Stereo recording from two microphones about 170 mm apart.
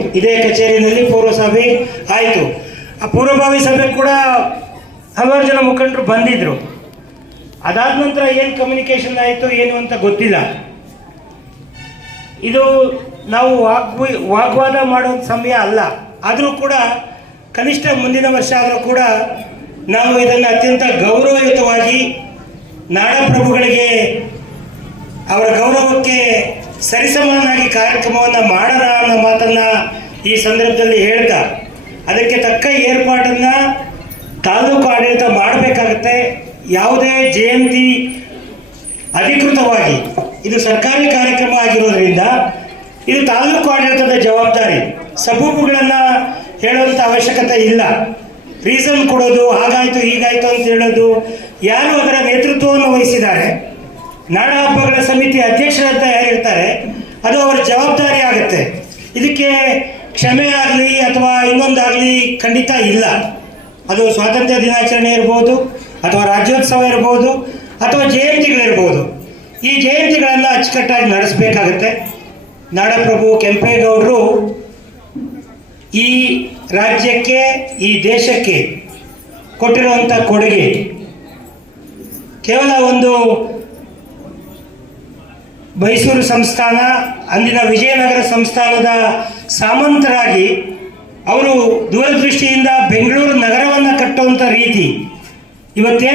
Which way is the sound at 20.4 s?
70° right (ahead or behind).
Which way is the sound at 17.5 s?
70° right (ahead or behind).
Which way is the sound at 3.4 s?
20° right (ahead or behind).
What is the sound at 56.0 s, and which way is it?
A man's voice, 70° right (ahead or behind).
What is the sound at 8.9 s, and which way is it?
A man's voice, 40° left (ahead or behind).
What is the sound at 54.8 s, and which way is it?
A man's voice, 40° right (ahead or behind).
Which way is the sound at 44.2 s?
70° right (ahead or behind).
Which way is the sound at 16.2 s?
35° right (ahead or behind).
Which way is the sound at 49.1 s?
65° right (ahead or behind).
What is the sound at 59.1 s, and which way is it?
A man's voice, 70° right (ahead or behind).